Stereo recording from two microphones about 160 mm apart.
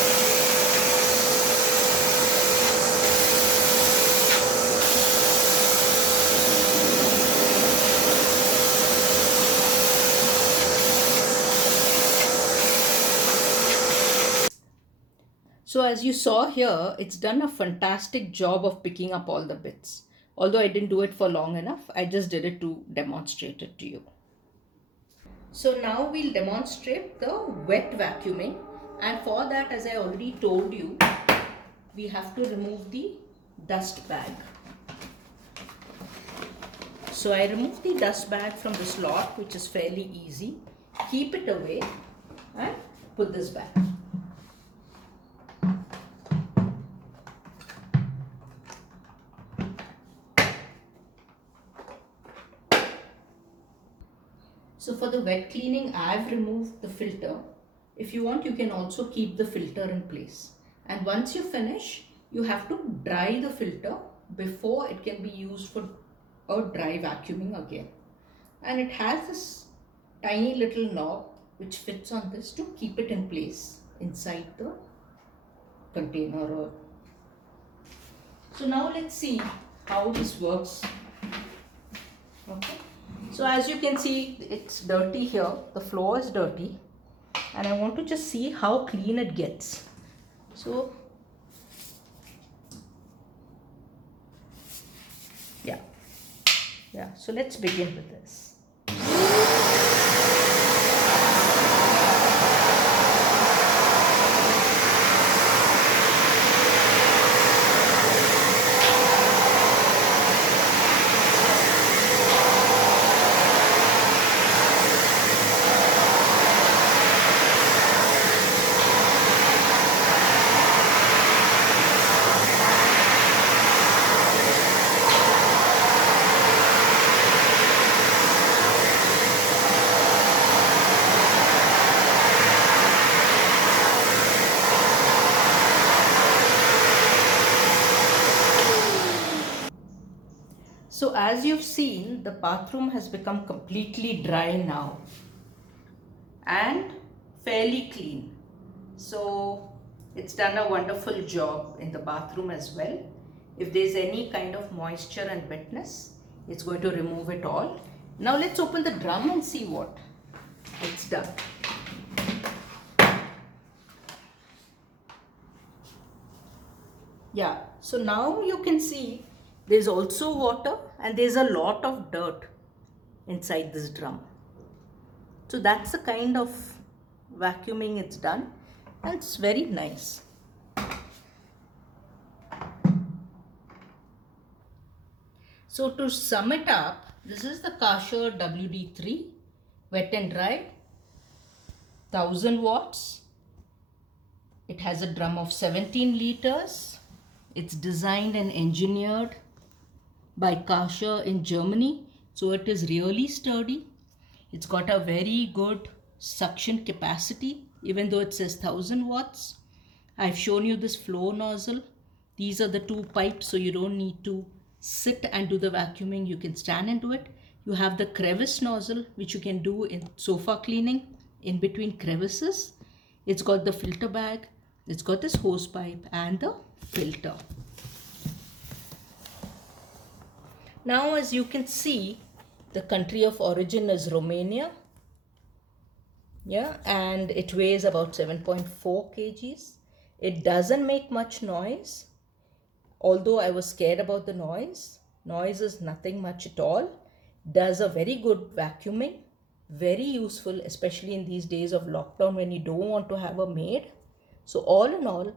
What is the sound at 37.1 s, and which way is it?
Speech, 75° right (ahead or behind).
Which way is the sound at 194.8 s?
15° right (ahead or behind).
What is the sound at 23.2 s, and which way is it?
Speech, 10° left (ahead or behind).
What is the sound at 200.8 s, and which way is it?
Speech, 35° right (ahead or behind).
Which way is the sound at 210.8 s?
30° right (ahead or behind).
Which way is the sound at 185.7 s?
25° right (ahead or behind).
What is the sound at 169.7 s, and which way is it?
A woman's voice, 20° right (ahead or behind).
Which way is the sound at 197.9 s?
25° right (ahead or behind).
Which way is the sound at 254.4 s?
20° right (ahead or behind).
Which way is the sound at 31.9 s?
80° right.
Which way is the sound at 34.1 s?
65° right (ahead or behind).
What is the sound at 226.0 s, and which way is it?
Speech, 35° right (ahead or behind).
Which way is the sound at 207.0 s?
30° right (ahead or behind).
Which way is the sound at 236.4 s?
25° right (ahead or behind).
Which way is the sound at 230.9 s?
15° right (ahead or behind).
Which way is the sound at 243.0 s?
25° right (ahead or behind).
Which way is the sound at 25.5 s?
70° right (ahead or behind).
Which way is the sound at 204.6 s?
25° right (ahead or behind).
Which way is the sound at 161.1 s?
15° left (ahead or behind).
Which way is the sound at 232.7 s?
25° right (ahead or behind).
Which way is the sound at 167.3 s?
40° right (ahead or behind).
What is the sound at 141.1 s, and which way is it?
A woman's voice, 15° left (ahead or behind).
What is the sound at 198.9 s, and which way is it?
Speech, 45° right (ahead or behind).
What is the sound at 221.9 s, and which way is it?
Speech, 35° right (ahead or behind).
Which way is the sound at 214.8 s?
40° right (ahead or behind).